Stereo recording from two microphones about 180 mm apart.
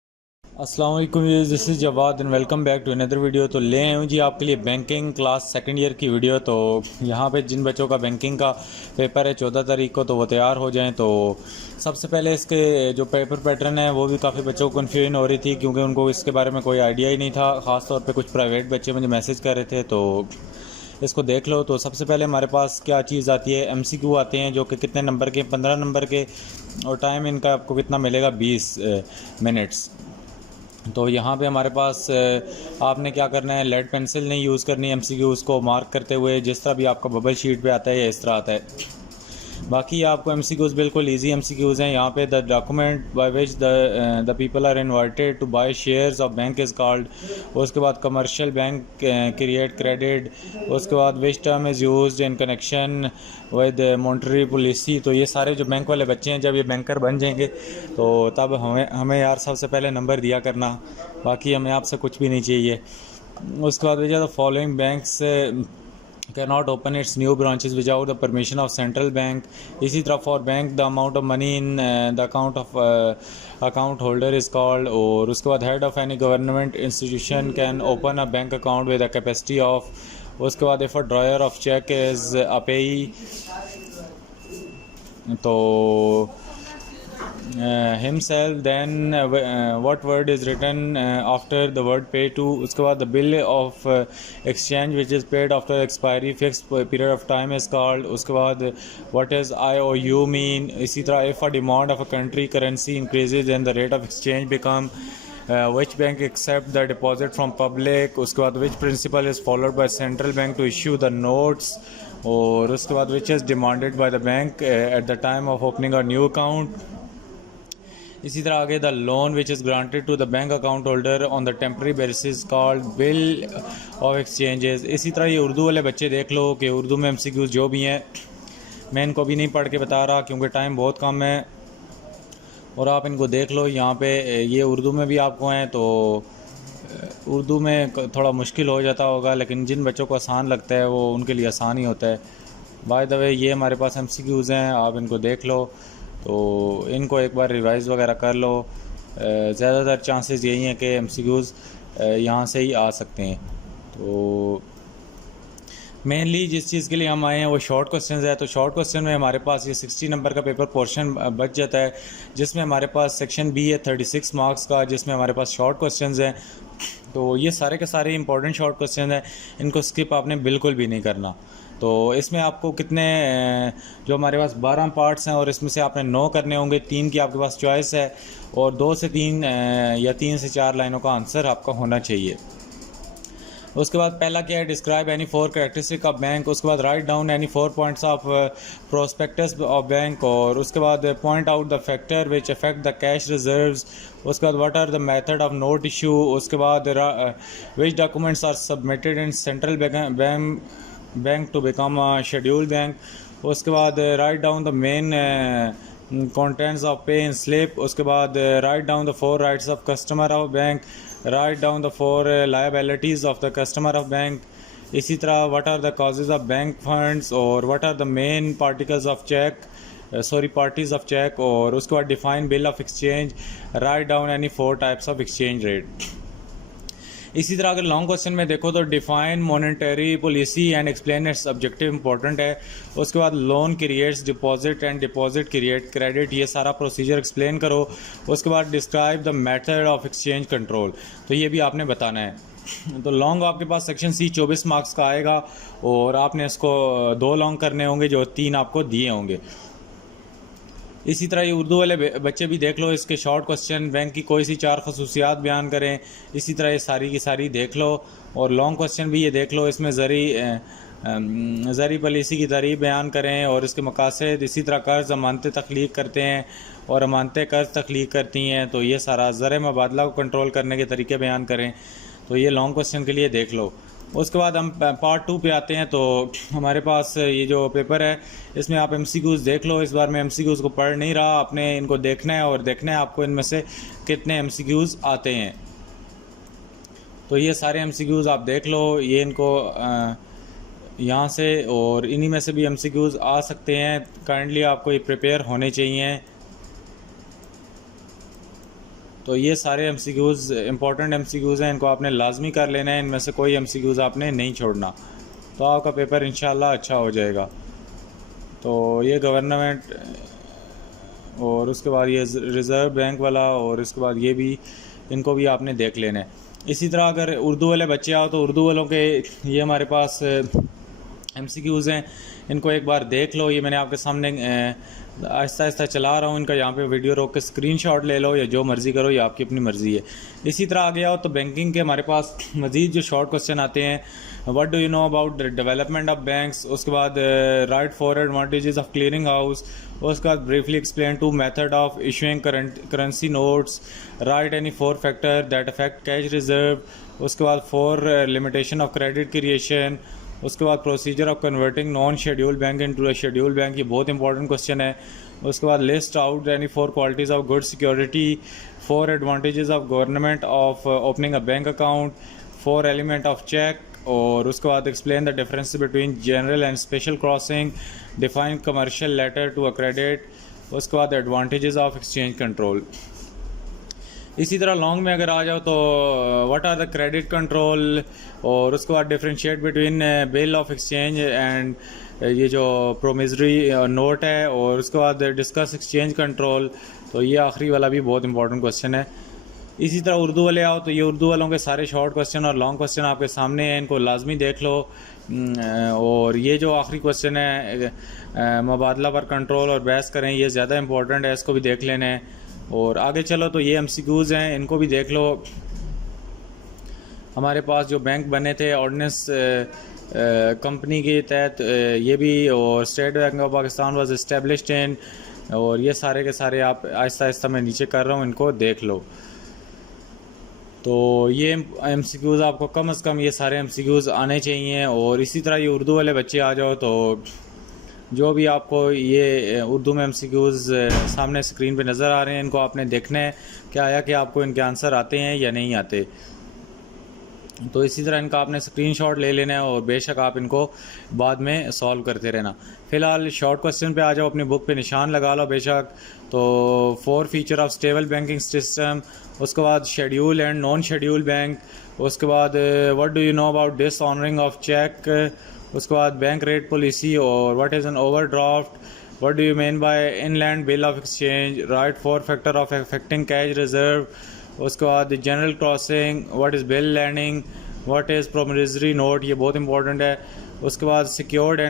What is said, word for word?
अस्सलाम वालेकुम, this is Jawad and welcome back to another video. तो ले आए हूँ जी आपके लिए बैंकिंग क्लास सेकंड ईयर की वीडियो। तो यहाँ पे जिन बच्चों का बैंकिंग का पेपर है चौदह तारीख को, तो वो तैयार हो जाएं। तो सबसे पहले इसके जो पेपर पैटर्न है वो भी काफ़ी बच्चों को कन्फ्यूजन हो रही थी, क्योंकि उनको इसके बारे में कोई आइडिया ही नहीं था। ख़ास तौर पर कुछ प्राइवेट बच्चे मुझे मैसेज कर रहे थे, तो इसको देख लो। तो सबसे पहले हमारे पास क्या चीज़ आती है, एमसीक्यू आते हैं, जो कि कितने नंबर के, पंद्रह नंबर के, और टाइम इनका आपको कितना मिलेगा, बीस मिनट्स। तो यहाँ पे हमारे पास आपने क्या करना है, लेड पेंसिल नहीं यूज़ करनी है, एमसीक्यूज़ को मार्क करते हुए, जिस तरह भी आपका बबल शीट पे आता है या इस तरह आता है। बाकी आपको एमसीक्यूज़ बिल्कुल इजी एमसीक्यूज़ हैं। यहाँ पे the document by which the the people are invited to by shares of bank is called. उसके बाद कमर्शियल बैंक क्रिएट क्रेडिट। उसके बाद which term is used in connection with monetary policy. तो ये सारे जो बैंक वाले बच्चे हैं, जब ये बैंकर बन जाएंगे तो तब हमें हमें यार सबसे पहले नंबर दिया करना, बाकी हमें आपसे कुछ भी नहीं चाहिए। उसके बाद which are the following banks cannot open its new branches without the permission of central bank। इसी तरह for bank the amount of money in uh, the account of uh, account holder is called। और उसके बाद head of any government institution can open a bank account with a capacity of। उसके बाद if a drawer of check is a payee, तो Uh, himself, then uh, uh, what word is written uh, after the word pay to। उसके बाद the bill of uh, exchange which is paid after expiry fixed period of time is called। उसके बाद what is I O U mean। इसी तरह if a demand of a country currency increases then the rate of exchange become uh, which bank accept the deposit from public। उसके बाद which principle is followed by central bank to issue the notes। और उसके बाद which is demanded by the bank uh, at the time of opening a new account। इसी तरह आगे the loan which is granted to the bank account holder on the temporary basis called bill of exchanges. इसी तरह ये उर्दू वाले बच्चे देख लो कि उर्दू में एमसीक्यूज़ जो भी हैं मैं इनको भी नहीं पढ़ के बता रहा, क्योंकि टाइम बहुत कम है, और आप इनको देख लो। यहाँ पे ये उर्दू में भी आपको हैं, तो उर्दू में थोड़ा मुश्किल हो जाता होगा, लेकिन जिन बच्चों को आसान लगता है वो उनके लिए आसान ही होता है। बाय द वे ये हमारे पास एमसीक्यूज़ हैं, आप इनको देख लो, तो इनको एक बार रिवाइज़ वगैरह कर लो। ज़्यादातर चांसेस यही हैं कि एमसीक्यूज़ यहाँ से ही आ सकते हैं। तो मेनली जिस चीज़ के लिए हम आए हैं वो शॉर्ट क्वेश्चंस है। तो शॉर्ट क्वेश्चन में हमारे पास ये सिक्सटी नंबर का पेपर पोर्शन बच जाता है, जिसमें हमारे पास सेक्शन बी है थर्टी सिक्स मार्क्स का, जिसमें हमारे पास शॉर्ट क्वेश्चंस हैं। तो ये सारे के सारे इंपॉर्टेंट शॉर्ट क्वेश्चन हैं, इनको स्किप आपने बिल्कुल भी नहीं करना। तो इसमें आपको कितने, जो हमारे पास बारह पार्ट्स हैं और इसमें से आपने नौ करने होंगे, तीन की आपके पास चॉइस है, और दो से तीन या तीन से चार लाइनों का आंसर आपका होना चाहिए। उसके बाद पहला क्या है, describe any four characteristic of bank. उसके बाद write down any four points of prospectus of bank. और उसके बाद point out the factor which affect the cash reserves. उसके बाद what are the method of note issue. उसके बाद विच documents are submitted in central bank bank to become a scheduled bank. उसके बाद write down the main contents of पे इन slip. उसके बाद write down the four rights of customer of bank. Write down the four liabilities of the customer of bank. इसी तरह what are the causes of bank funds, और what are the main particles of check sorry parties of check. और उसके बाद define bill of exchange. Write down any four types of exchange rate. इसी तरह अगर long question में देखो तो define monetary policy and explain it's objective important है। उसके बाद loan creates deposit and deposit create credit, ये सारा प्रोसीजर एक्सप्लेन करो। उसके बाद describe the method of exchange control, तो ये भी आपने बताना है। तो लॉन्ग आपके पास सेक्शन सी चौबीस मार्क्स का आएगा, और आपने इसको दो लॉन्ग करने होंगे जो तीन आपको दिए होंगे। इसी तरह ये उर्दू वाले बच्चे भी देख लो, इसके शॉर्ट क्वेश्चन, बैंक की कोई सी चार खसूसियात बयान करें, इसी तरह ये सारी की सारी देख लो। और लॉन्ग क्वेश्चन भी ये देख लो, इसमें ज़री ज़री पॉलिसी की तारीफ बयान करें और इसके मकासद। इसी तरह कर्ज़ अमानतें तख्लीक करते हैं और अमानतें कर्ज़ तख्लीक करती हैं, तो ये सारा ज़र मुबादला को कंट्रोल करने के तरीके बयान करें, तो ये लॉन्ग क्वेश्चन के लिए देख लो। उसके बाद हम पार्ट टू पे आते हैं। तो हमारे पास ये जो पेपर है इसमें आप एमसीक्यूज़ देख लो। इस बार मैं एमसीक्यूज़ को पढ़ नहीं रहा, आपने इनको देखना है और देखना है आपको इनमें से कितने एमसीक्यूज़ आते हैं। तो ये सारे एमसीक्यूज़ आप देख लो, ये इनको यहाँ से और इन्हीं में से भी एमसीक्यूज़ आ सकते हैं। काइंडली आपको ये प्रिपेयर होने चाहिए। तो ये सारे एमसीक्यूज़ इंपॉर्टेंट एमसीक्यूज़ हैं, इनको आपने लाजमी कर लेना है, इनमें से कोई एमसीक्यूज़ आपने नहीं छोड़ना, तो आपका पेपर इंशाल्लाह अच्छा हो जाएगा। तो ये गवर्नमेंट और उसके बाद ये रिज़र्व बैंक वाला और इसके बाद ये भी, इनको भी आपने देख लेना है। इसी तरह अगर उर्दू वाले बच्चे आओ तो उर्दू वालों के ये हमारे पास एमसीक्यूज़ हैं, इनको एक बार देख लो। ये मैंने आपके सामने आहिस्ता आहिस्ता चला रहा हूँ, इनका यहाँ पे वीडियो रोक के स्क्रीनशॉट ले लो या जो मर्ज़ी करो, ये आपकी अपनी मर्ज़ी है। इसी तरह आगे आओ तो बैंकिंग के हमारे पास मज़ीद जो शॉर्ट क्वेश्चन आते हैं, what do you know about the development of banks, उसके बाद right for advantages of clearing house, उसके बाद briefly explain to method of issuing currency notes, right any four factor that affect cash reserve, उसके बाद four limitation of credit creation, उसके बाद procedure of converting non schedule bank into a schedule bank, ये बहुत important question है। उसके बाद list out any four qualities of good security, four advantages of government of opening a bank account, four element of check, और उसके बाद explain the difference between general and special crossing, define commercial letter to a credit, उसके बाद advantages of exchange control. इसी तरह long में अगर आ जाओ तो what are the credit control, और उसके बाद differentiate between bill of exchange and ये जो प्रोमिसरी नोट है, और उसके बाद डिस्कस एक्सचेंज कंट्रोल। तो ये आखिरी वाला भी बहुत इंपॉर्टेंट क्वेश्चन है। इसी तरह उर्दू वाले आओ तो ये उर्दू वालों के सारे शॉर्ट क्वेश्चन और लॉन्ग क्वेश्चन आपके सामने हैं, इनको लाजमी देख लो। और ये जो आखिरी क्वेश्चन है मुबादला पर कंट्रोल और बहस करें, ये ज़्यादा इंपॉर्टेंट है, इसको भी देख लेना है। और आगे चलो तो ये एमसीक्यूज़ हैं, इनको भी देख लो। हमारे पास जो बैंक बने थे ऑर्डिनेंस कंपनी के तहत, ये भी, और state bank of Pakistan was established in, और ये सारे के सारे आप आहिस्ता आहिस्ता मैं नीचे कर रहा हूँ, इनको देख लो। तो ये एमसीक्यूज़ आपको कम से कम ये सारे एमसीक्यूज़ आने चाहिए। और इसी तरह ये उर्दू वाले बच्चे आ जाओ तो जो भी आपको ये उर्दू में एमसीक्यूज़ सामने स्क्रीन पे नज़र आ रहे हैं, इनको आपने देखना है क्या आया कि आपको इनके आंसर आते हैं या नहीं आते। तो इसी तरह इनका आपने स्क्रीनशॉट ले लेना है और बेशक आप इनको बाद में सॉल्व करते रहना। फ़िलहाल शॉर्ट क्वेश्चन पे आ जाओ, अपनी बुक पे निशान लगा लो बेशक। तो four feature of stable banking system, उसके बाद schedule and non schedule bank, उसके बाद what do you know about डिसऑनरिंग of check, उसके बाद बैंक रेट पॉलिसी, और what is an overdraft, what do you mean by inland bill of exchange, right four factor of affecting cash reserve, उसके बाद general crossing, what is bill landing, what is promissory note, ये बहुत important है। उसके बाद secured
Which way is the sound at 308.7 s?
45° left (ahead or behind).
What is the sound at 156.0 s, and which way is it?
Speech, 40° left (ahead or behind).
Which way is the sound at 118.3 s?
45° left (ahead or behind).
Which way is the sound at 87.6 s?
40° left (ahead or behind).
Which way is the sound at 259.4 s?
40° left (ahead or behind).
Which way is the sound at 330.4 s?
45° left (ahead or behind).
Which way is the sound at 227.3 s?
45° left (ahead or behind).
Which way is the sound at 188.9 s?
40° left (ahead or behind).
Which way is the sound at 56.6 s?
15° left (ahead or behind).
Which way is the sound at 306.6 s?
45° left (ahead or behind).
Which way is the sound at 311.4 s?
40° left (ahead or behind).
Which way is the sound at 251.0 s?
45° left (ahead or behind).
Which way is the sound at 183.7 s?
40° left (ahead or behind).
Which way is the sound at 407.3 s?
50° left (ahead or behind).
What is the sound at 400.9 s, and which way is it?
Speech, 50° left (ahead or behind).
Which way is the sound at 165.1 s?
40° left (ahead or behind).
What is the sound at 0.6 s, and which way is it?
Speech, 30° left (ahead or behind).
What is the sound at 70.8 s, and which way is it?
Speech, 35° left (ahead or behind).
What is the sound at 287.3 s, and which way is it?
Speech, 45° left (ahead or behind).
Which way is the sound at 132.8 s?
40° left (ahead or behind).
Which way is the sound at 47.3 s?
35° left (ahead or behind).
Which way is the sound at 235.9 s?
45° left (ahead or behind).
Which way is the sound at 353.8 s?
45° left (ahead or behind).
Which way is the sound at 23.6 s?
35° left (ahead or behind).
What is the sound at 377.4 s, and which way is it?
A man's voice, 45° left (ahead or behind).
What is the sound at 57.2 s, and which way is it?
Speech, 40° left (ahead or behind).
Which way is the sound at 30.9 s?
35° left (ahead or behind).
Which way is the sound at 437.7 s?
45° left (ahead or behind).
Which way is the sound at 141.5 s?
45° left (ahead or behind).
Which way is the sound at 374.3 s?
45° left (ahead or behind).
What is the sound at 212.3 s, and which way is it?
A man's voice, 45° left (ahead or behind).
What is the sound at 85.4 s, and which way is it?
Speech, 35° left (ahead or behind).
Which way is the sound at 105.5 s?
50° left (ahead or behind).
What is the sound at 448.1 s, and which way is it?
A man's voice, 50° left (ahead or behind).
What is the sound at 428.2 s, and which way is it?
Speech, 45° left (ahead or behind).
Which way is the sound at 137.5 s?
40° left (ahead or behind).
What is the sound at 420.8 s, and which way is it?
Speech, 45° left (ahead or behind).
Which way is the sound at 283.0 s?
45° left (ahead or behind).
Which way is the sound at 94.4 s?
40° left (ahead or behind).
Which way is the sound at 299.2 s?
45° left (ahead or behind).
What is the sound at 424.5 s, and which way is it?
Speech, 50° left (ahead or behind).